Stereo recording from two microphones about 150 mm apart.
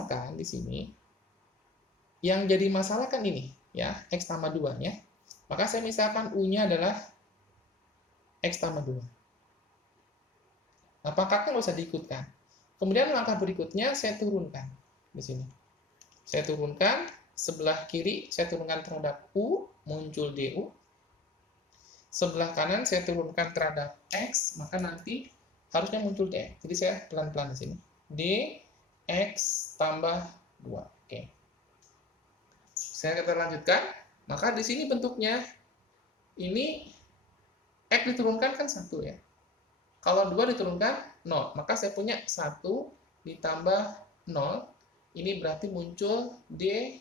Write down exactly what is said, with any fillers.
Kan di sini yang jadi masalah kan ini ya, X tambah dua nya. Maka saya misalkan U-nya adalah X tambah dua. Nah, pangkatnya nggak usah diikutkan. Kemudian langkah berikutnya saya turunkan di sini. Saya turunkan sebelah kiri, saya turunkan terhadap U, muncul D U. Sebelah kanan saya turunkan terhadap X, maka nanti harusnya muncul D. Jadi saya pelan-pelan di sini. D X tambah dua. Oke. Saya kita lanjutkan. Maka di sini bentuknya ini X diturunkan kan satu ya. Kalau dua diturunkan nol, maka saya punya satu ditambah nol. Ini berarti muncul D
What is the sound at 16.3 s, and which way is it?
Speech, 65° left (ahead or behind).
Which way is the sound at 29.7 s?
55° left (ahead or behind).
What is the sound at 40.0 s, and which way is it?
Speech, 90° left.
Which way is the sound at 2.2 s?
55° left (ahead or behind).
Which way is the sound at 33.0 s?
90° left.